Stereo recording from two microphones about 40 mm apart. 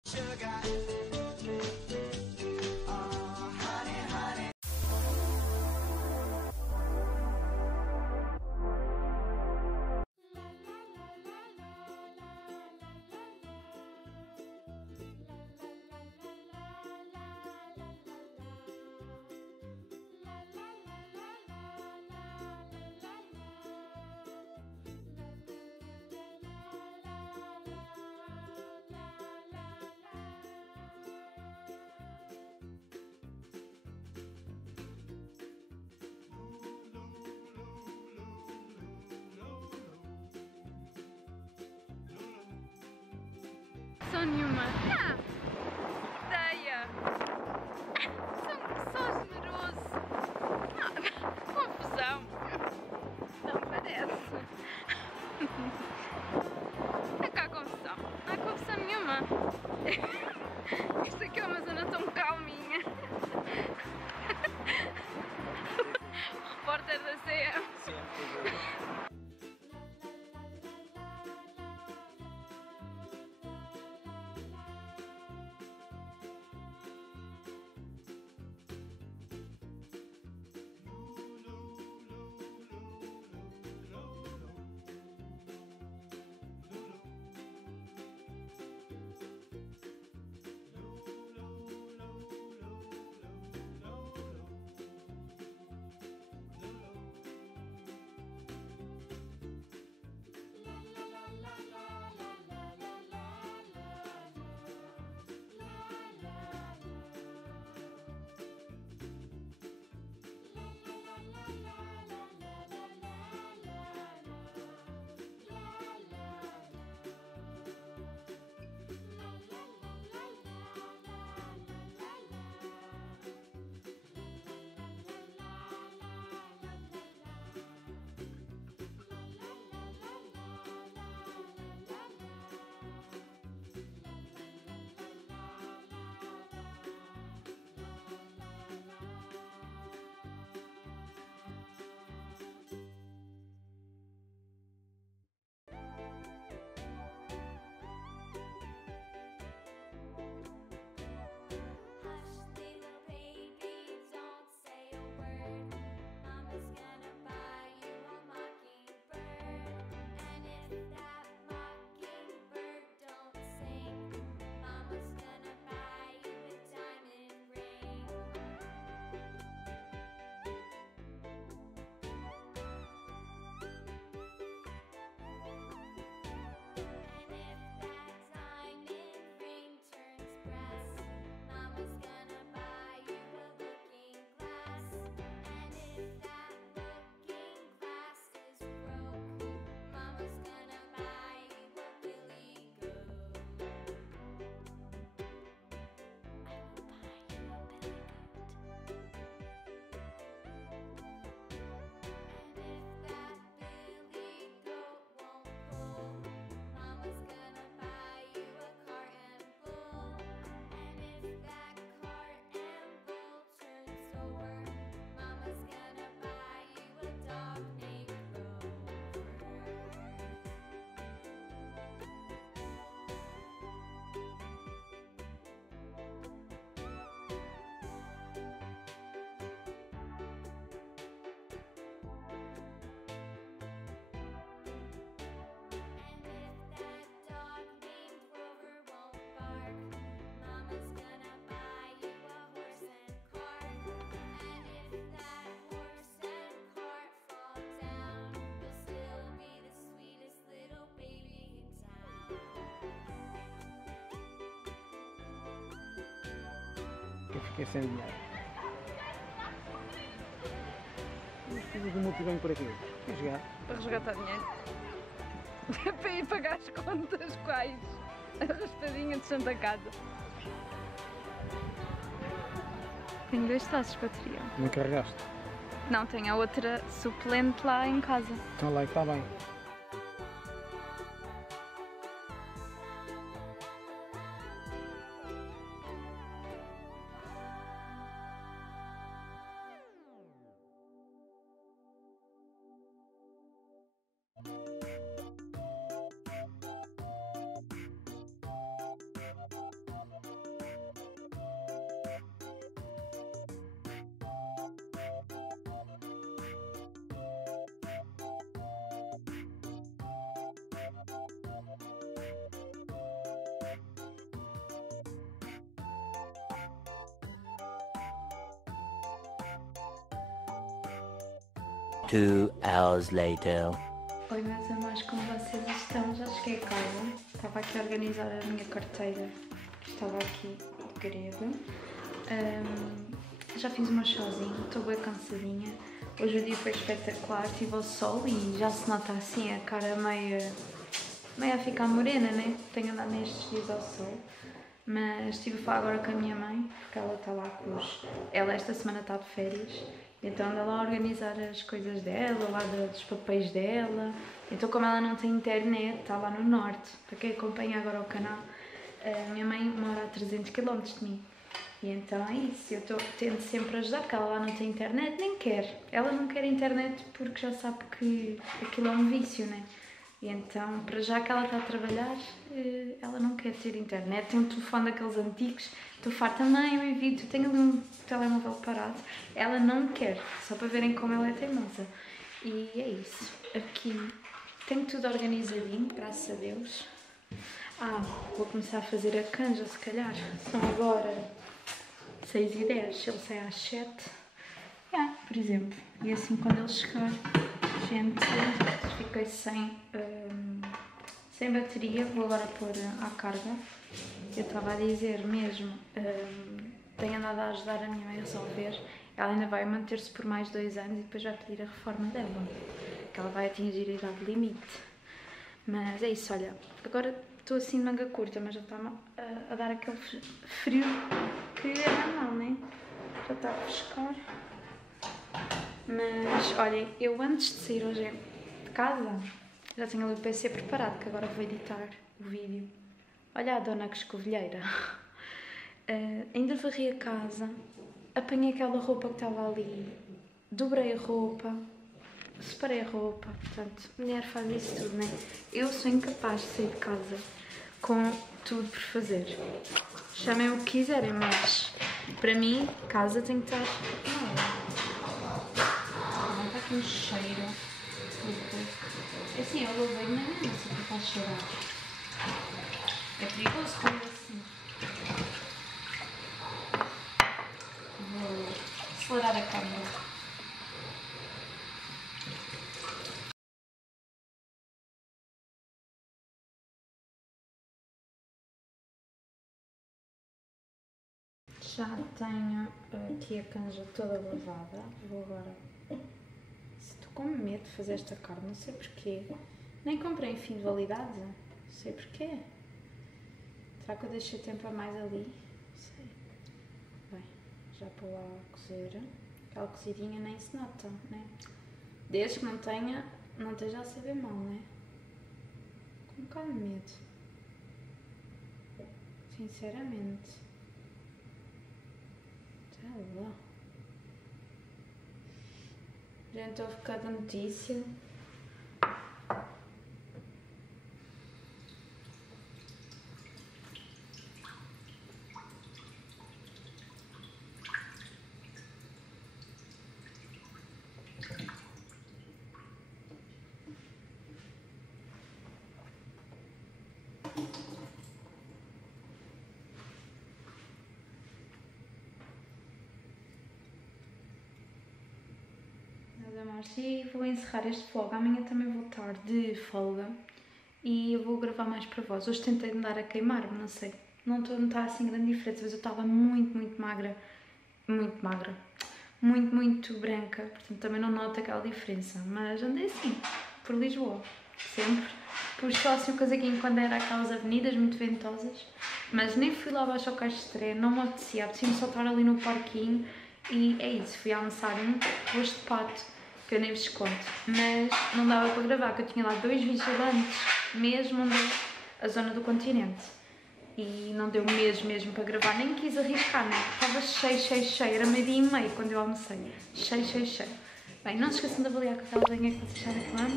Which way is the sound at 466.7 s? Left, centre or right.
Centre.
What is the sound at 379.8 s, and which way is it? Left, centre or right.
A woman's voice, centre.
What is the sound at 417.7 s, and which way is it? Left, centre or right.
A woman's voice, centre.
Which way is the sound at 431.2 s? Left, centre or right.
Centre.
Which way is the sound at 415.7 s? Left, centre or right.
Centre.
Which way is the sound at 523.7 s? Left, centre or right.
Centre.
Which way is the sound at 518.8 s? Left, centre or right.
Centre.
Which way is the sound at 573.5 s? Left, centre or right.
Centre.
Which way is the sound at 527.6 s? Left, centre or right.
Centre.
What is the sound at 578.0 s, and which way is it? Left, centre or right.
A woman's voice, centre.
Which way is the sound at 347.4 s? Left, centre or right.
Centre.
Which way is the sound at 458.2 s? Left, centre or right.
Centre.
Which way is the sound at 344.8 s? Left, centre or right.
Centre.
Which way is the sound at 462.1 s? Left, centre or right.
Centre.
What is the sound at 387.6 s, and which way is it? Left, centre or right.
A woman's voice, centre.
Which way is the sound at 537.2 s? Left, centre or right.
Centre.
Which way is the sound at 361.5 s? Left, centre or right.
Centre.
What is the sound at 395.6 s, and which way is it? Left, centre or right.
Speech, centre.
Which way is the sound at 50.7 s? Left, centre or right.
Centre.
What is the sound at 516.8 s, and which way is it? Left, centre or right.
A woman's voice, centre.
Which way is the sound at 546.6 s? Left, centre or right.
Centre.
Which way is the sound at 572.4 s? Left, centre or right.
Centre.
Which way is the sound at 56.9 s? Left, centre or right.
Centre.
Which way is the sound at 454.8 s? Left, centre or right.
Centre.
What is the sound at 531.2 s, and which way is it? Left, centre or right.
Bathtub, centre.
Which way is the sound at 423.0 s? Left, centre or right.
Centre.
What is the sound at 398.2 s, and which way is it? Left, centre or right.
A woman's voice, centre.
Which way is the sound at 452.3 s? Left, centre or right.
Left.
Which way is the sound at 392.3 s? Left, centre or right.
Centre.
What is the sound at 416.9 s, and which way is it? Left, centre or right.
A woman's voice, centre.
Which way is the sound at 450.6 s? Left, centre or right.
Centre.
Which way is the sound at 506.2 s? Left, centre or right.
Centre.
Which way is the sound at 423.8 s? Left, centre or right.
Centre.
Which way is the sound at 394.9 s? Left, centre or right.
Centre.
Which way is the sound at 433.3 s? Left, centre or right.
Centre.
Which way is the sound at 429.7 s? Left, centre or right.
Centre.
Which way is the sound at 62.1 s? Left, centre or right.
Centre.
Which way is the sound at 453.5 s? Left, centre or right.
Centre.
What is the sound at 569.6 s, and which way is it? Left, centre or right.
A woman's voice, centre.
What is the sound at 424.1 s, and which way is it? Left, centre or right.
Speech, centre.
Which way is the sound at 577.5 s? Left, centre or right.
Centre.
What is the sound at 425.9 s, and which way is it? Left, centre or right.
A woman's voice, centre.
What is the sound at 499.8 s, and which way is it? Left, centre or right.
A woman's voice, centre.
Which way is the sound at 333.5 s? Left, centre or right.
Centre.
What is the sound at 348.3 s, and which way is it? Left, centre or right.
Speech, centre.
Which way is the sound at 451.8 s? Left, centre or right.
Centre.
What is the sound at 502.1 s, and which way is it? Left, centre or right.
A woman's voice, centre.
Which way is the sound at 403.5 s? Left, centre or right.
Centre.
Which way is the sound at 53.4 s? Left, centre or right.
Centre.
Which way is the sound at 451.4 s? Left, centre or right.
Centre.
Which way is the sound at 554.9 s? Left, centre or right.
Centre.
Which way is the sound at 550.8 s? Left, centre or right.
Centre.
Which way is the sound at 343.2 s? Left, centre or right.
Centre.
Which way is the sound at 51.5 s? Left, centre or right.
Centre.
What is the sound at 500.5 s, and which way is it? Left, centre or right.
A woman's voice, centre.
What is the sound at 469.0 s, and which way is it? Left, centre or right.
A woman's voice, centre.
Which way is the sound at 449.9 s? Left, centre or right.
Centre.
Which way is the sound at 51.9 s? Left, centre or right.
Centre.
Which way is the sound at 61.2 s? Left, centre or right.
Centre.